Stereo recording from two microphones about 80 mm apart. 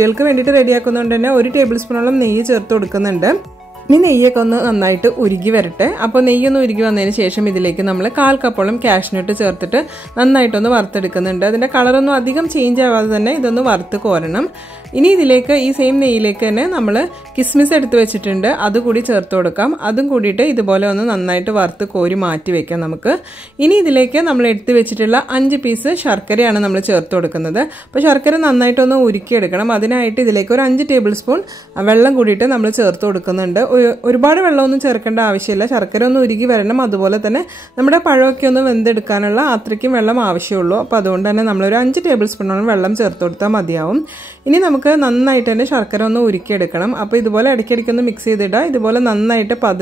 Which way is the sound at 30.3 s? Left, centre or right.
Right.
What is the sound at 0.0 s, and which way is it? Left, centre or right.
A woman's voice, right.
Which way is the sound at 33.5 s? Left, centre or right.
Right.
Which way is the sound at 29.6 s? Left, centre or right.
Centre.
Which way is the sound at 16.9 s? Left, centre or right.
Centre.